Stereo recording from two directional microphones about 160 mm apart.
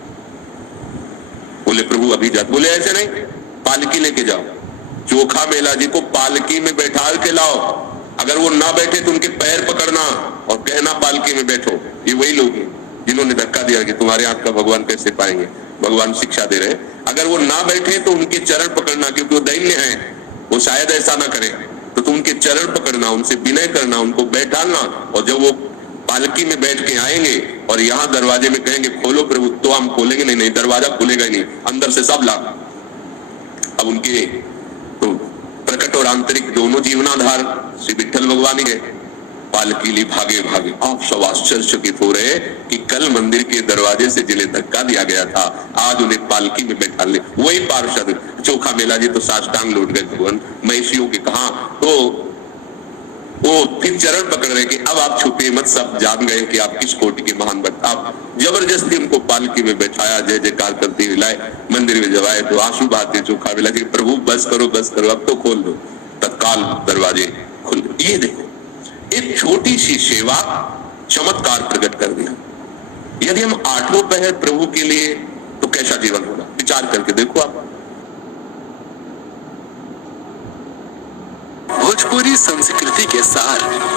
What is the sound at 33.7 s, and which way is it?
A man's voice, 65° left (ahead or behind).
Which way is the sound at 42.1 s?
65° left (ahead or behind).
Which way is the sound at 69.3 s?
65° left (ahead or behind).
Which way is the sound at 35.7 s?
65° left (ahead or behind).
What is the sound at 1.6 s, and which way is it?
A man's voice, 65° left (ahead or behind).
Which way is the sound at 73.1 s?
65° left (ahead or behind).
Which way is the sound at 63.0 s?
65° left (ahead or behind).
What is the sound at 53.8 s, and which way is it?
A man's voice, 65° left (ahead or behind).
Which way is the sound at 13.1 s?
65° left (ahead or behind).